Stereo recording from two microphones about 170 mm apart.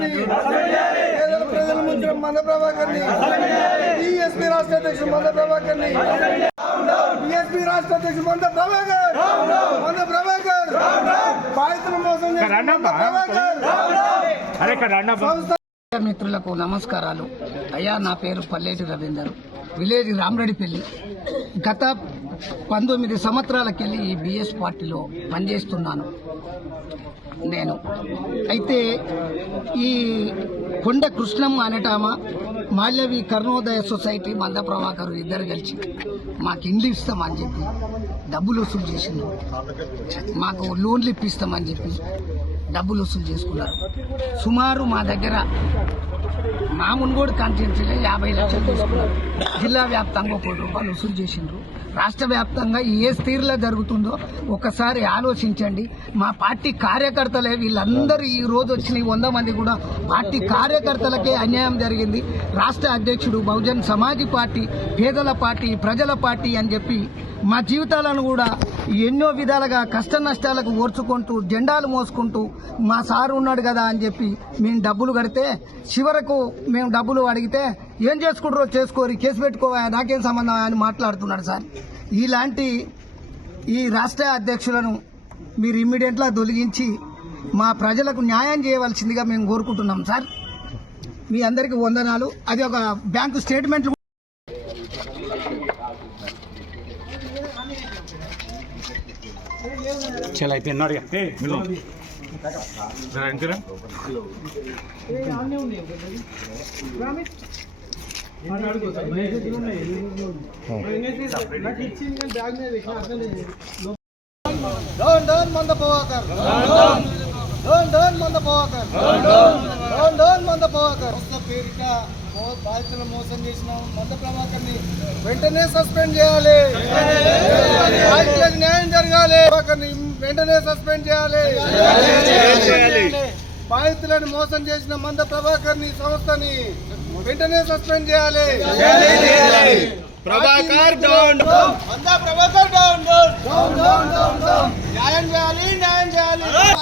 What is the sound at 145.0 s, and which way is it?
Speech, 20° right (ahead or behind).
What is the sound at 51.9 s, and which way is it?
Speech, 5° right (ahead or behind).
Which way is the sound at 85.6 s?
30° right (ahead or behind).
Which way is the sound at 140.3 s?
75° right (ahead or behind).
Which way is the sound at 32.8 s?
45° right (ahead or behind).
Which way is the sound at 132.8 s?
70° right (ahead or behind).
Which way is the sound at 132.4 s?
50° right (ahead or behind).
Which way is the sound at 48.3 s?
40° right (ahead or behind).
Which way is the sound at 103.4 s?
35° right (ahead or behind).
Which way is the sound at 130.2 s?
10° left (ahead or behind).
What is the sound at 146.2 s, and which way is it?
Speech, 40° right (ahead or behind).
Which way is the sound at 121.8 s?
45° left (ahead or behind).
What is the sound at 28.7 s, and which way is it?
A woman's voice, 40° right (ahead or behind).